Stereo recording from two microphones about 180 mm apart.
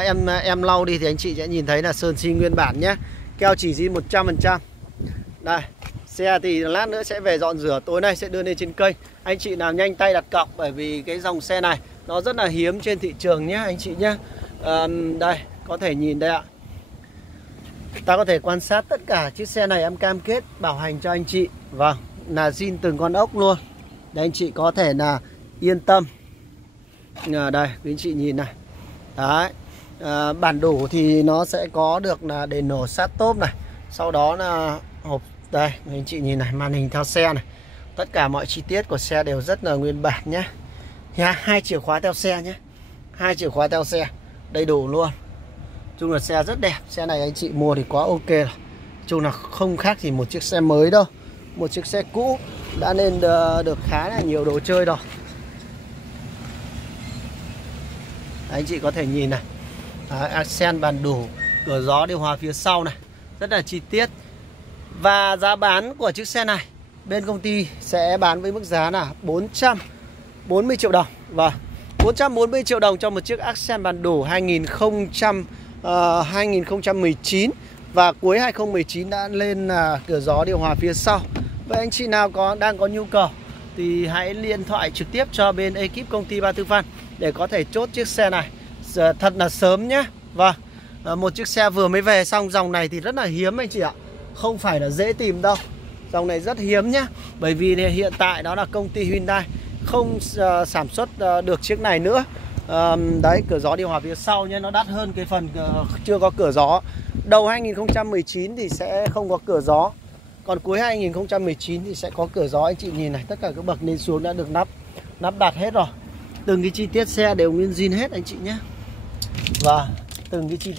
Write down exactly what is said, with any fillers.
Em em lau đi thì anh chị sẽ nhìn thấy là sơn xi nguyên bản nhé. Keo chỉ zin một trăm phần trăm. Đây, xe thì lát nữa sẽ về dọn rửa, tối nay sẽ đưa lên trên kênh. Anh chị nào nhanh tay đặt cọc, bởi vì cái dòng xe này nó rất là hiếm trên thị trường nhé anh chị nhé. à, Đây, có thể nhìn đây ạ. Ta có thể quan sát tất cả chiếc xe này, em cam kết bảo hành cho anh chị. Vâng, là zin từng con ốc luôn. Để anh chị có thể là yên tâm. à, Đây, quý anh chị nhìn này. Đấy, à, bản đủ thì nó sẽ có được là đèn nổ sát tốp này. Sau đó là hộp, đây, anh chị nhìn này, màn hình theo xe này. Tất cả mọi chi tiết của xe đều rất là nguyên bản nhé. Hai chìa khóa theo xe nhé. Hai chìa khóa theo xe đầy đủ luôn. Chung là xe rất đẹp. Xe này anh chị mua thì quá ok rồi. Chung là không khác gì một chiếc xe mới đâu. Một chiếc xe cũ đã nên được khá là nhiều đồ chơi rồi. Anh chị có thể nhìn này. Accent bàn đủ, cửa gió điều hòa phía sau này, rất là chi tiết. Và giá bán của chiếc xe này bên công ty sẽ bán với mức giá là bốn trăm bốn mươi triệu đồng. Và bốn trăm bốn mươi triệu đồng cho một chiếc Accent bản đủ hai nghìn không trăm mười chín. Và cuối hai nghìn không trăm mười chín đã lên là cửa gió điều hòa phía sau. Vậy anh chị nào có đang có nhu cầu thì hãy liên thoại trực tiếp cho bên ekip công ty Ba Tư Văn để có thể chốt chiếc xe này thật là sớm nhé. Và một chiếc xe vừa mới về xong, dòng này thì rất là hiếm anh chị ạ. Không phải là dễ tìm đâu. Dòng này rất hiếm nhé. Bởi vì hiện tại đó là công ty Hyundai không uh, sản xuất uh, được chiếc này nữa. uh, Đấy, cửa gió điều hòa phía sau nhé. Nó đắt hơn cái phần uh, chưa có cửa gió. Đầu hai nghìn không trăm mười chín thì sẽ không có cửa gió. Còn cuối hai nghìn không trăm mười chín thì sẽ có cửa gió. Anh chị nhìn này, tất cả các bậc lên xuống đã được nắp Nắp đặt hết rồi. Từng cái chi tiết xe đều nguyên zin hết anh chị nhé. Và từng cái chi tiết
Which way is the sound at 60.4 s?
Centre (ahead or behind).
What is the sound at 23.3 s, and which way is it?
Speech, 25° left (ahead or behind).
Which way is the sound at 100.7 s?
5° right (ahead or behind).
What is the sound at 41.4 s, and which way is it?
Speech, 10° right (ahead or behind).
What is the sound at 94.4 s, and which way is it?
A woman's voice, 25° left (ahead or behind).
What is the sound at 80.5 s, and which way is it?
Speech, 5° left (ahead or behind).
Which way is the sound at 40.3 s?
5° left (ahead or behind).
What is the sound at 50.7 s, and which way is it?
Speech, 20° left (ahead or behind).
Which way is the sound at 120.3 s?
15° left (ahead or behind).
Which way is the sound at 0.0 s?
5° left (ahead or behind).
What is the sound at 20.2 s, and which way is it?
Speech, 15° right (ahead or behind).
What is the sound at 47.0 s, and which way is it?
Speech, 20° left (ahead or behind).